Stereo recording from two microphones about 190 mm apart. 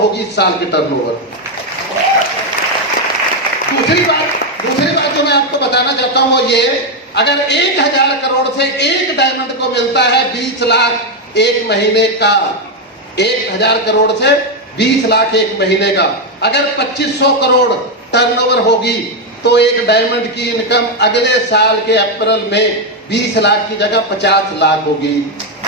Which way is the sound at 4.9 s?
60° left (ahead or behind).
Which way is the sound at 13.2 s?
65° left (ahead or behind).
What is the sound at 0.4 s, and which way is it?
A man's voice, 60° left (ahead or behind).